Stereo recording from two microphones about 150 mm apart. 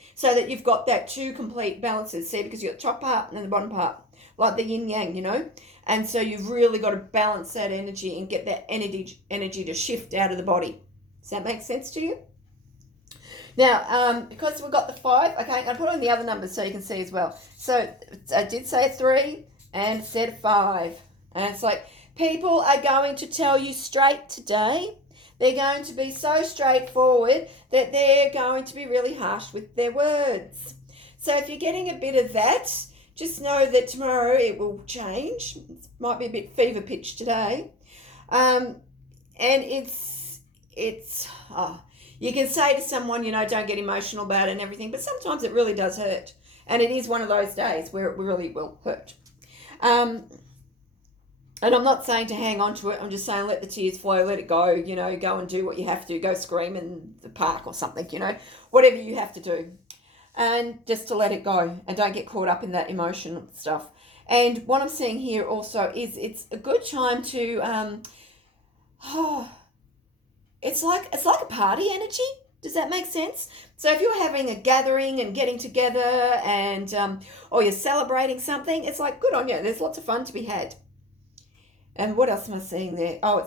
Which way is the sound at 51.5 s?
45° right (ahead or behind).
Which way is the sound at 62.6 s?
40° right (ahead or behind).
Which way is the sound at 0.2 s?
45° right (ahead or behind).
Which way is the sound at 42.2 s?
40° right (ahead or behind).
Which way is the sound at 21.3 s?
40° right (ahead or behind).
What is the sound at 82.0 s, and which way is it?
A woman's voice, 50° right (ahead or behind).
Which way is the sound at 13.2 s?
25° right (ahead or behind).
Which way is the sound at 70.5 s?
40° right (ahead or behind).